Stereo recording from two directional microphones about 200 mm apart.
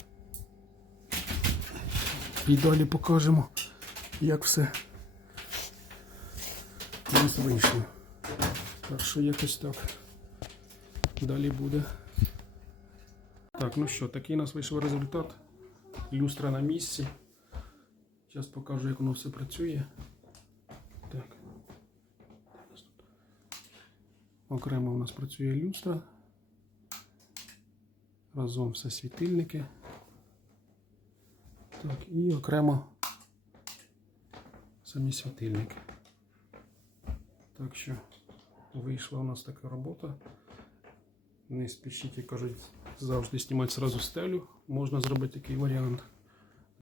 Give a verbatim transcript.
І далі покажемо, як все у нас вийшло. Так що якось так. Далі буде. Так, ну що, такий у нас вийшов результат. Люстра на місці. Зараз покажу, як воно все працює. Так. Окремо у нас працює люстра. Разом все світильники. Так, і окремо самі світильники. Так що вийшла у нас така робота. Не спішіть, як кажуть, завжди знімати зразу стелю. Можна зробити такий варіант.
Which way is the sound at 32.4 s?
20° right (ahead or behind).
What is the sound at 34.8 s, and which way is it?
Speech, centre (ahead or behind).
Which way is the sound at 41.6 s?
15° right (ahead or behind).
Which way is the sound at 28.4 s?
10° right (ahead or behind).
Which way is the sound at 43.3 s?
Centre (ahead or behind).